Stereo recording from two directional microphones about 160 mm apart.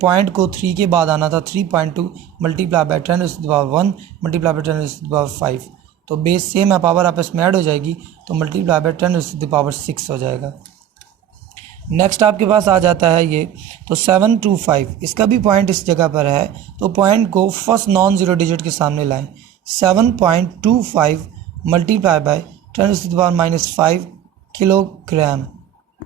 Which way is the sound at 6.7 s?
20° right (ahead or behind).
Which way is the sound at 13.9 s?
15° right (ahead or behind).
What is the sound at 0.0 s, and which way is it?
Speech, 20° right (ahead or behind).